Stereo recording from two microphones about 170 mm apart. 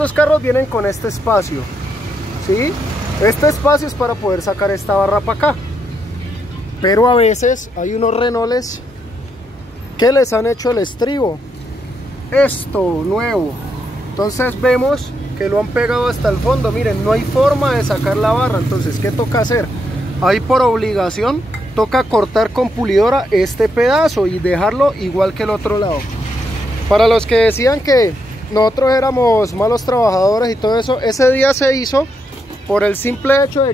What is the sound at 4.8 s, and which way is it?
Speech, 5° left (ahead or behind).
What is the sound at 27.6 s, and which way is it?
Speech, 20° left (ahead or behind).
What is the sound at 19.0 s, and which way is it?
Speech, 25° left (ahead or behind).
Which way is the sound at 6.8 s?
25° left (ahead or behind).